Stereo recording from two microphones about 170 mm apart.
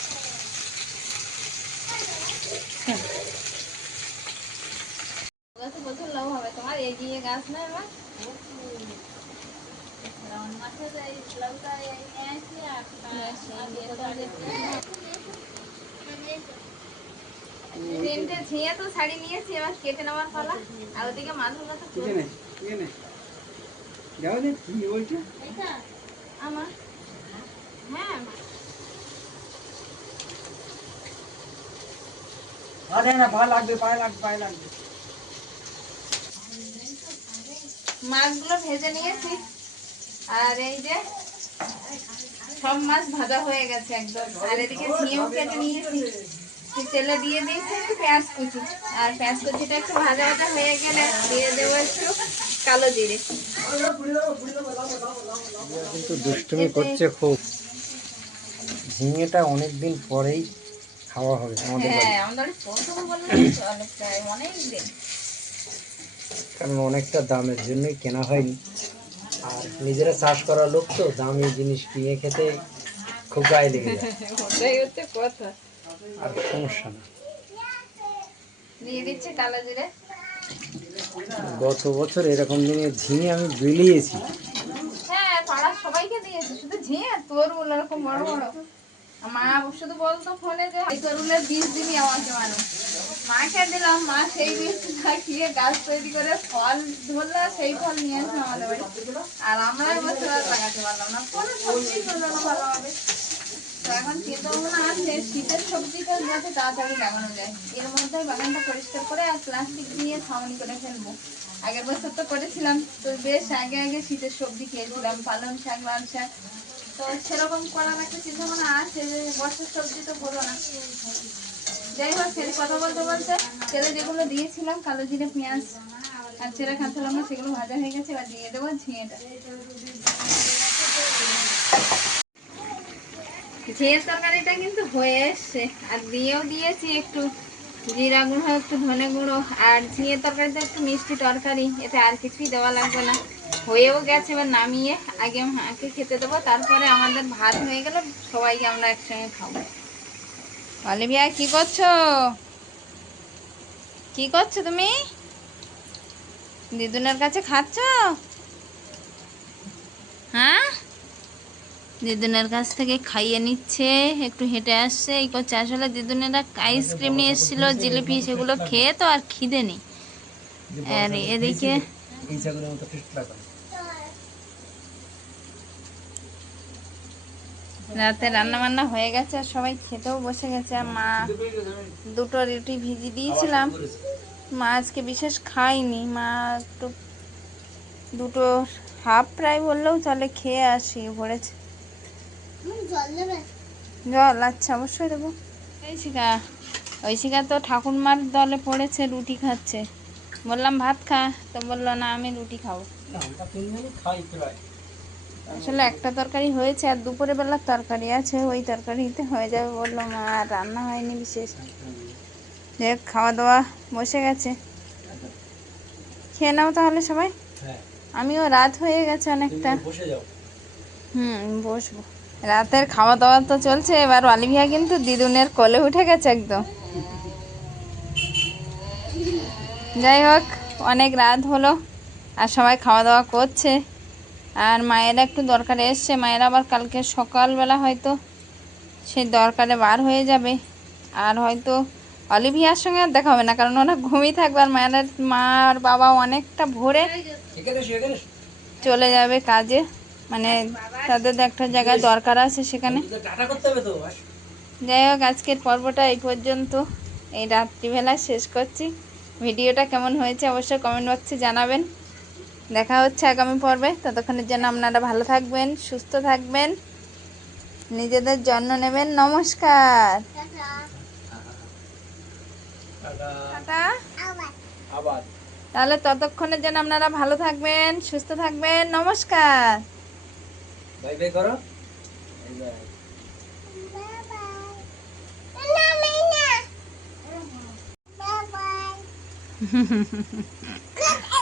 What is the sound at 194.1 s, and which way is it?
Speech, 10° left (ahead or behind).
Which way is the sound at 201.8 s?
5° left (ahead or behind).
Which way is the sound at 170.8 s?
5° left (ahead or behind).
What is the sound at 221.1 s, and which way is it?
A woman's voice, 10° left (ahead or behind).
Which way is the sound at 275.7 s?
10° left (ahead or behind).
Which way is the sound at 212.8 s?
10° left (ahead or behind).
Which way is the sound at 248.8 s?
5° left (ahead or behind).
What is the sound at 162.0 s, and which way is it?
Speech, 5° left (ahead or behind).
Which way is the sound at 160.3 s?
10° left (ahead or behind).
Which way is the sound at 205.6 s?
10° left (ahead or behind).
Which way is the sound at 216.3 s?
10° left (ahead or behind).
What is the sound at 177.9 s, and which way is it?
A woman's voice, 10° left (ahead or behind).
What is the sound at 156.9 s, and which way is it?
A woman's voice, 10° left (ahead or behind).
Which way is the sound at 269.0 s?
20° left (ahead or behind).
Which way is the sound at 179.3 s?
10° left (ahead or behind).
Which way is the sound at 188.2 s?
15° left (ahead or behind).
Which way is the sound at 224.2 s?
10° left (ahead or behind).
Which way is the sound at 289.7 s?
10° left (ahead or behind).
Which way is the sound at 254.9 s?
5° left (ahead or behind).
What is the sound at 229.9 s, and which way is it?
A woman's voice, 5° left (ahead or behind).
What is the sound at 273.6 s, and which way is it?
A woman's voice, 15° left (ahead or behind).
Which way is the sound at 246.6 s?
5° left (ahead or behind).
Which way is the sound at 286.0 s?
5° left (ahead or behind).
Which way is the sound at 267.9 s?
20° left (ahead or behind).